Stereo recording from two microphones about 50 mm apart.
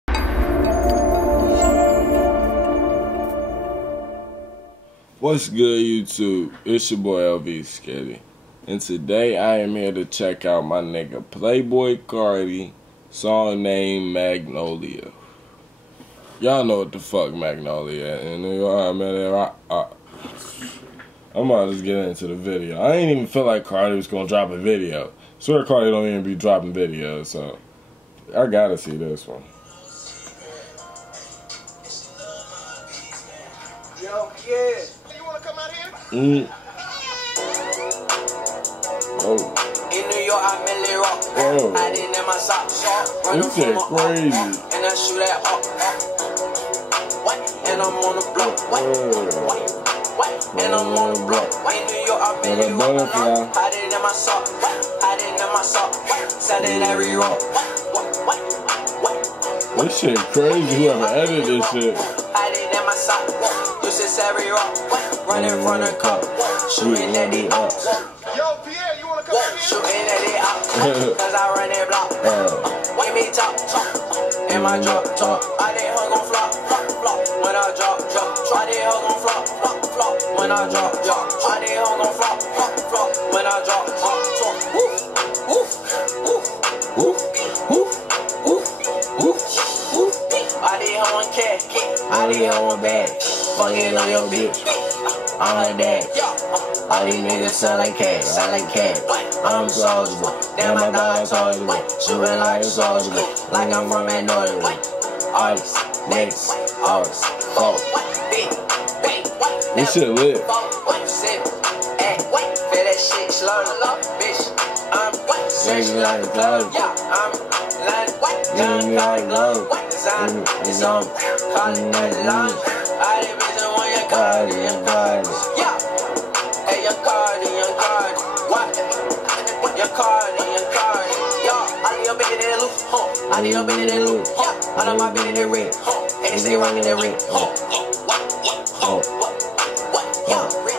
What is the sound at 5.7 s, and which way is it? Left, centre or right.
Speech, left.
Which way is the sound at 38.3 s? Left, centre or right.
Left.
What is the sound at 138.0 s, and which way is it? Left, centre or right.
Music, left.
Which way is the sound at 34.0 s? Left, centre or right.
Left.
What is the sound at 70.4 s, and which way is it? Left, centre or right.
Music, left.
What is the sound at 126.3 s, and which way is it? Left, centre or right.
Music, left.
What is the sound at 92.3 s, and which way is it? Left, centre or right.
Music, left.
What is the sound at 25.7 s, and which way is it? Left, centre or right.
Speech, centre.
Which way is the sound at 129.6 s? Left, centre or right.
Left.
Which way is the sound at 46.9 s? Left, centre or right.
Left.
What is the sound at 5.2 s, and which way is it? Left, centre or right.
A man's voice, centre.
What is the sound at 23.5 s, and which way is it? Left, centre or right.
Speech, left.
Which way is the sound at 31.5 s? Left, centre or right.
Left.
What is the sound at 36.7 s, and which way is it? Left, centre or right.
Cat, left.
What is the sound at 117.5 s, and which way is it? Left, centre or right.
Music, left.